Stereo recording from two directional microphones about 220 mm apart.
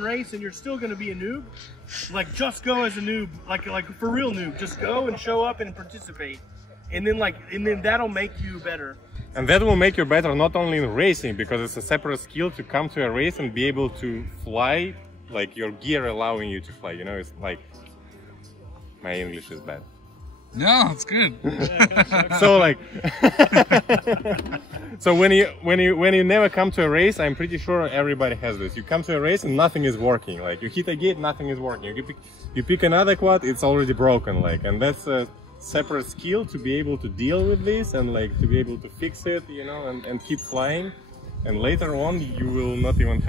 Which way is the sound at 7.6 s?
5° right (ahead or behind).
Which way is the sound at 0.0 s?
Centre (ahead or behind).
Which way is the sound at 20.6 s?
15° left (ahead or behind).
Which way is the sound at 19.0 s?
Centre (ahead or behind).